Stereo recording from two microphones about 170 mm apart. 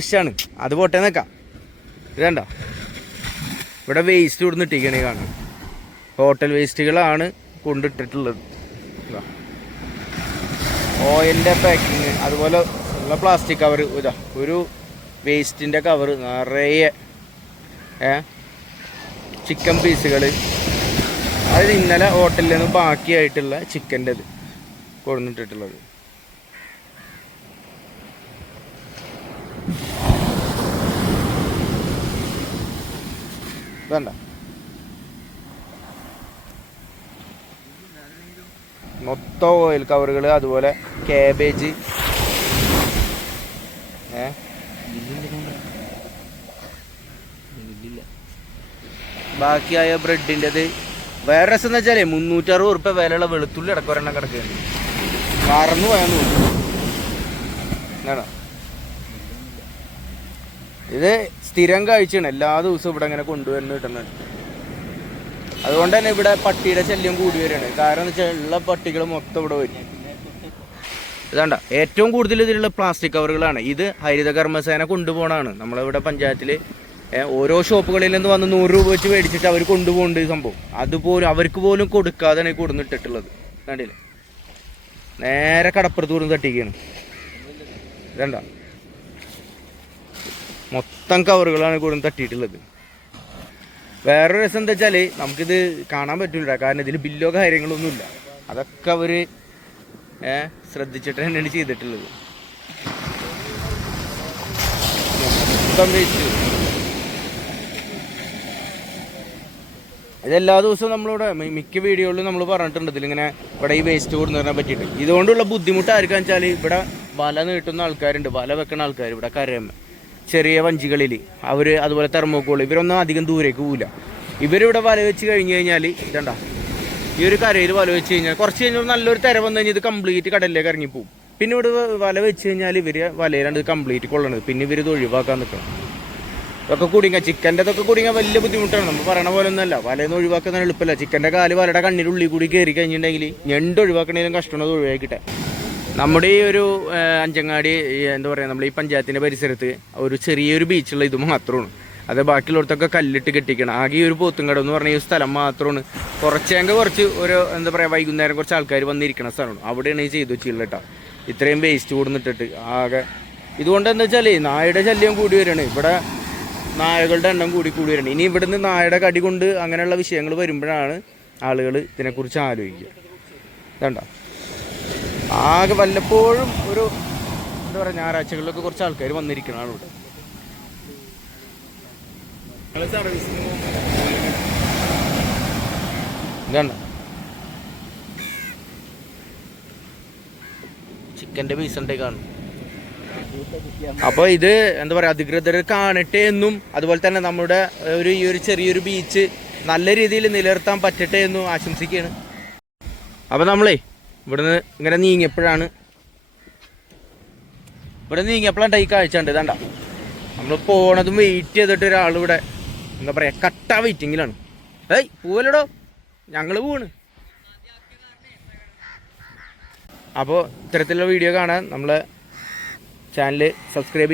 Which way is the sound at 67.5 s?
5° right (ahead or behind).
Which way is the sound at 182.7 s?
75° right (ahead or behind).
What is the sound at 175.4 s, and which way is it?
Speech, 5° right (ahead or behind).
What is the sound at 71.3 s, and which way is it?
Speech, 5° right (ahead or behind).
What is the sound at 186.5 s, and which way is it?
Speech, 5° right (ahead or behind).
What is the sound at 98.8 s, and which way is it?
Speech, 5° right (ahead or behind).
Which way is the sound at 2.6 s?
90° right.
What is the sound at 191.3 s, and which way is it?
Speech, 5° right (ahead or behind).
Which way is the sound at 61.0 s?
5° right (ahead or behind).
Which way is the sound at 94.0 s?
10° right (ahead or behind).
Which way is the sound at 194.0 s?
10° right (ahead or behind).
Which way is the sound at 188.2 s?
45° left (ahead or behind).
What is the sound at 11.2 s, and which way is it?
Speech, centre (ahead or behind).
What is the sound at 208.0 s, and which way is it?
A man's voice, 5° right (ahead or behind).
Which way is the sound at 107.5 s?
90° right.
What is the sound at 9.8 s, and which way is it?
Boat, 90° right.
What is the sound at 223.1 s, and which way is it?
Speech, 10° right (ahead or behind).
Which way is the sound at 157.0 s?
10° right (ahead or behind).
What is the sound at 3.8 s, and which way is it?
Speech, 5° right (ahead or behind).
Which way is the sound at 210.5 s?
Centre (ahead or behind).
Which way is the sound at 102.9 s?
25° right (ahead or behind).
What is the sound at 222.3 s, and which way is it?
Crow, 50° right (ahead or behind).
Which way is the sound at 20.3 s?
55° right (ahead or behind).